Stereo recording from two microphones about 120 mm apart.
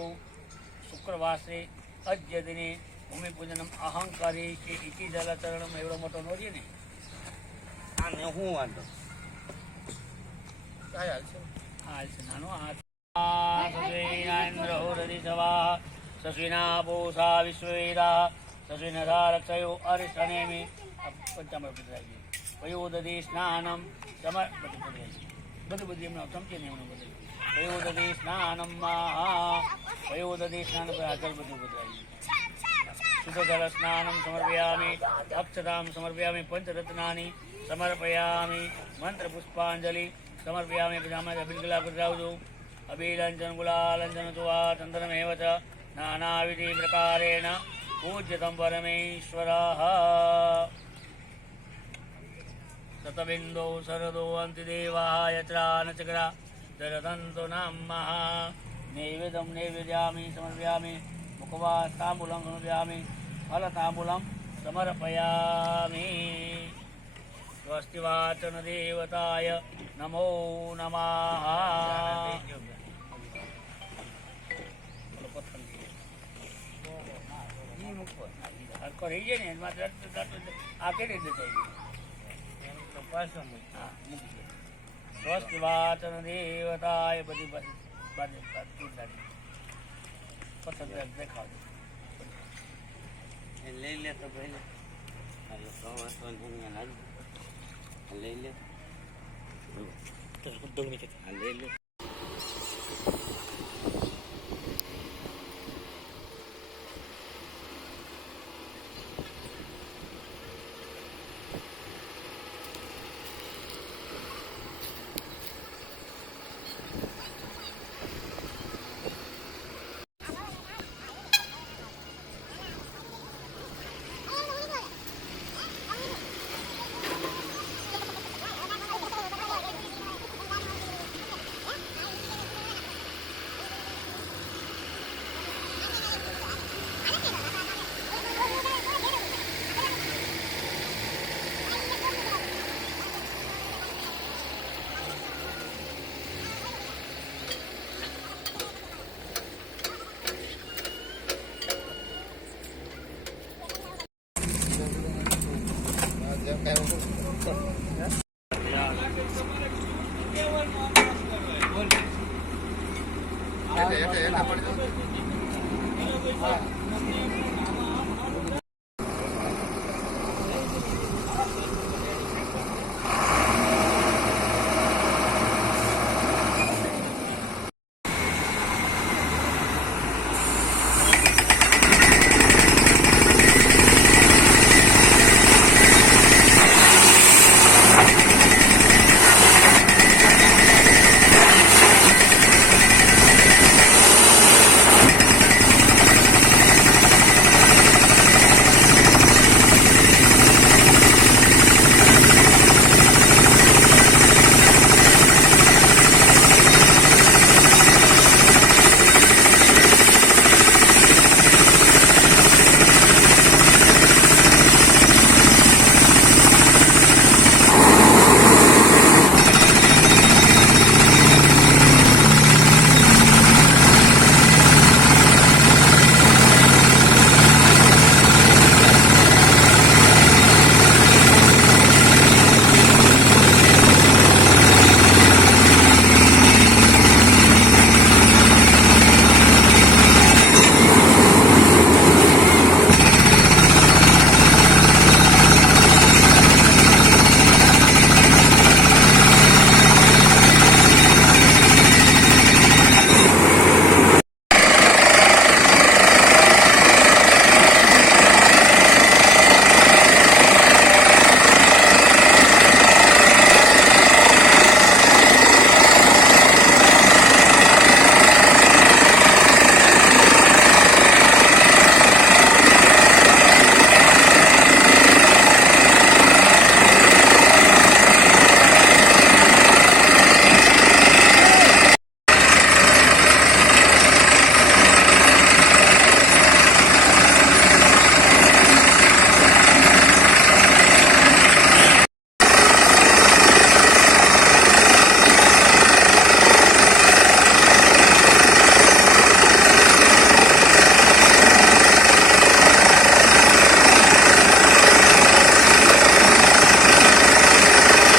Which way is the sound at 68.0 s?
Centre (ahead or behind).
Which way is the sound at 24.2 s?
Centre (ahead or behind).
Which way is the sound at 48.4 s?
Centre (ahead or behind).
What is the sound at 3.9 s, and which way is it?
Speech, 15° left (ahead or behind).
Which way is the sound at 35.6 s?
5° left (ahead or behind).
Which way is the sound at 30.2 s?
Centre (ahead or behind).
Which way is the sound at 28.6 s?
Centre (ahead or behind).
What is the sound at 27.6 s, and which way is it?
Music, 10° left (ahead or behind).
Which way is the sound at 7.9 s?
10° right (ahead or behind).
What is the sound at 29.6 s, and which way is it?
Speech, 90° right.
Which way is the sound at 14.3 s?
Centre (ahead or behind).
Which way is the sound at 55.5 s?
5° left (ahead or behind).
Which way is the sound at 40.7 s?
Centre (ahead or behind).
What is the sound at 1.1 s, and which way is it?
Speech, centre (ahead or behind).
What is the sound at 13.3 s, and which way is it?
Speech, 10° right (ahead or behind).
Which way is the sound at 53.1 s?
Centre (ahead or behind).